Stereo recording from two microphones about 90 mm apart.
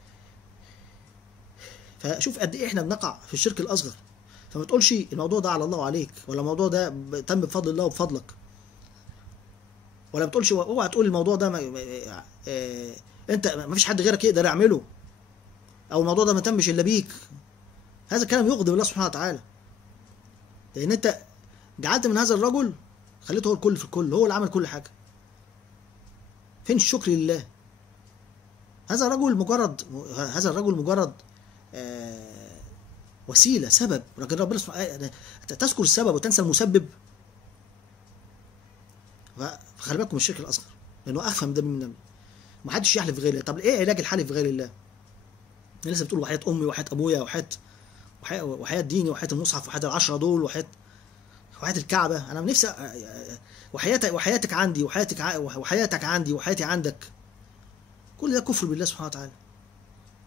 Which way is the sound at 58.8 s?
10° right (ahead or behind).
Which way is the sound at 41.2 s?
Centre (ahead or behind).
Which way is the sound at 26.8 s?
10° right (ahead or behind).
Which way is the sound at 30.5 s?
5° right (ahead or behind).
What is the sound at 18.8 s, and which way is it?
Speech, 5° right (ahead or behind).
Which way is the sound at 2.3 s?
5° left (ahead or behind).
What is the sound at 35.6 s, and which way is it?
Speech, 10° left (ahead or behind).